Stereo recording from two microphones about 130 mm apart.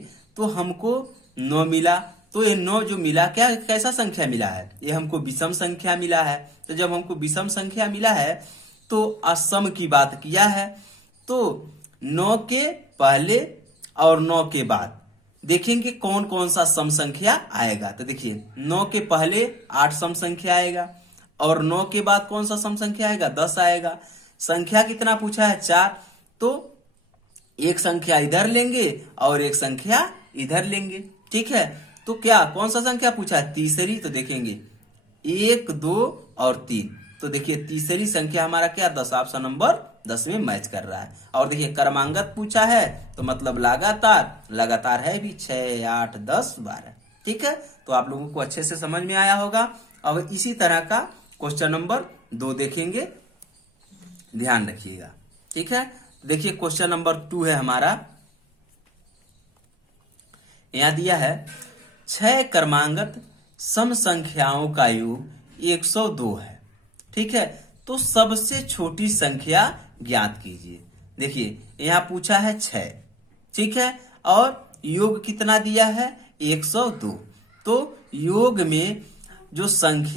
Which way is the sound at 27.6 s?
25° right (ahead or behind).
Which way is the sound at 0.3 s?
25° right (ahead or behind).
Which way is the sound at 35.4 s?
25° right (ahead or behind).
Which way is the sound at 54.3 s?
25° right (ahead or behind).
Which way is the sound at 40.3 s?
25° right (ahead or behind).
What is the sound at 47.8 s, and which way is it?
Speech, 25° right (ahead or behind).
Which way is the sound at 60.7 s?
25° right (ahead or behind).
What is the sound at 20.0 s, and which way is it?
Speech, 25° right (ahead or behind).